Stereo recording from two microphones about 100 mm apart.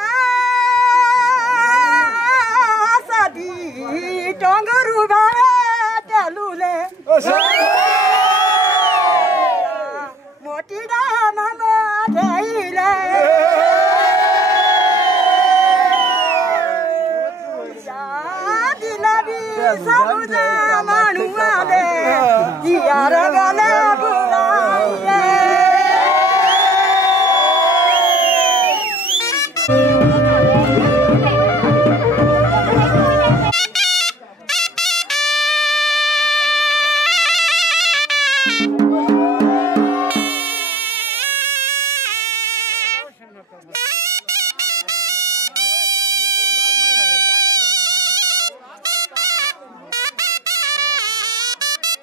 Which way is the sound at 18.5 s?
Centre (ahead or behind).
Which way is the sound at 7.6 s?
35° left (ahead or behind).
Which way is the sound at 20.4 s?
Centre (ahead or behind).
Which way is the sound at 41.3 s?
25° right (ahead or behind).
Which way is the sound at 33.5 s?
Centre (ahead or behind).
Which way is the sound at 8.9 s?
35° left (ahead or behind).